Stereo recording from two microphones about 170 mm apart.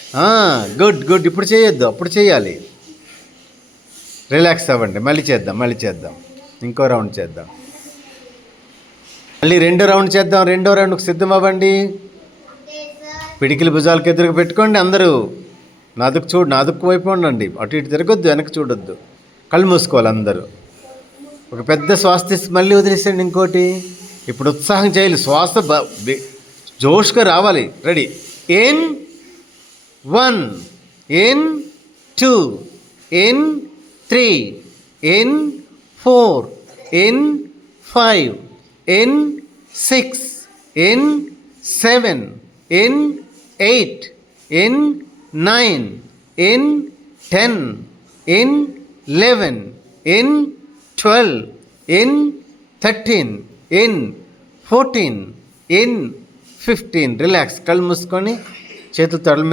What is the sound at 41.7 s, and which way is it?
A man's voice, 10° right (ahead or behind).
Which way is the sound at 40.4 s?
10° right (ahead or behind).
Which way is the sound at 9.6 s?
10° right (ahead or behind).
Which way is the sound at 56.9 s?
5° right (ahead or behind).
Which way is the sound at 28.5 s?
10° right (ahead or behind).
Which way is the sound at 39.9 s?
10° right (ahead or behind).